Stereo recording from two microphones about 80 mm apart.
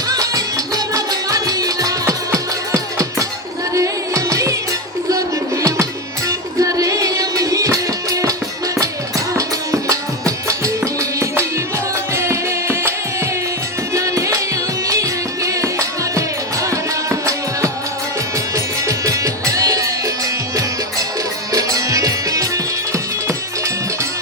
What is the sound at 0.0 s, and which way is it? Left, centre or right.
Music, right.